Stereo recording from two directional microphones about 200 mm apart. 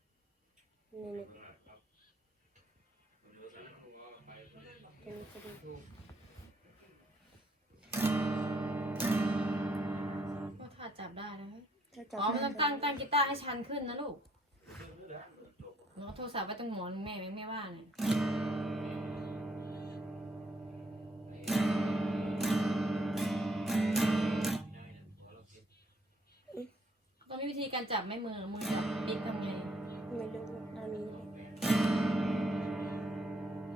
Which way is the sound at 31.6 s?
Centre (ahead or behind).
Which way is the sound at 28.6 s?
Centre (ahead or behind).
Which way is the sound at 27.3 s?
25° right (ahead or behind).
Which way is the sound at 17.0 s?
25° right (ahead or behind).